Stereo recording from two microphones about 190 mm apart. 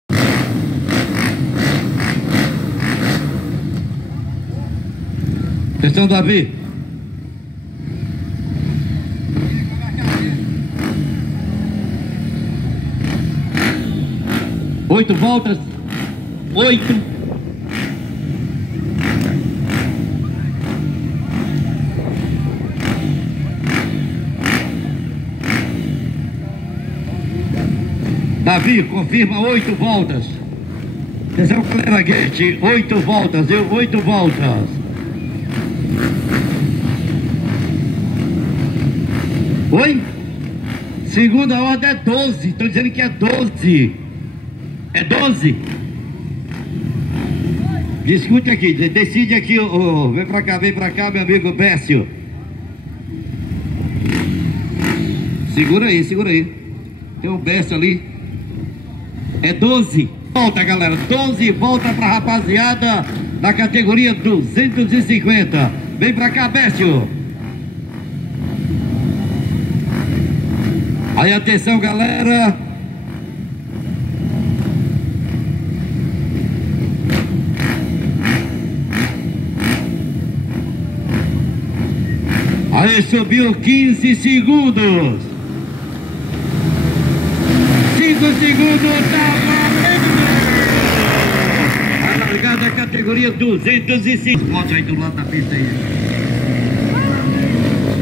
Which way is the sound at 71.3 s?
20° right (ahead or behind).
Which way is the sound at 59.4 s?
20° right (ahead or behind).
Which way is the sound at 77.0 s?
10° right (ahead or behind).